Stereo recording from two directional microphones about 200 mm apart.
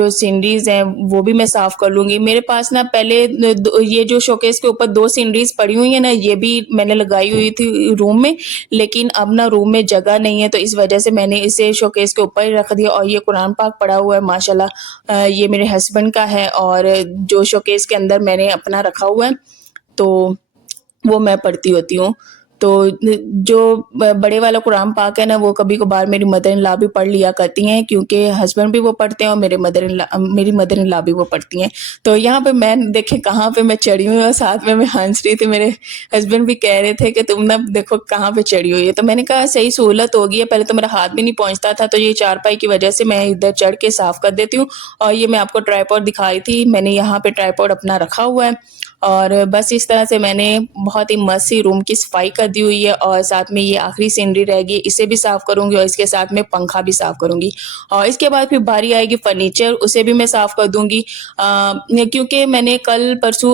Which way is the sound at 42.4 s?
35° right (ahead or behind).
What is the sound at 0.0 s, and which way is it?
Speech, 35° right (ahead or behind).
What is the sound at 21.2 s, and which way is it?
Speech, 35° right (ahead or behind).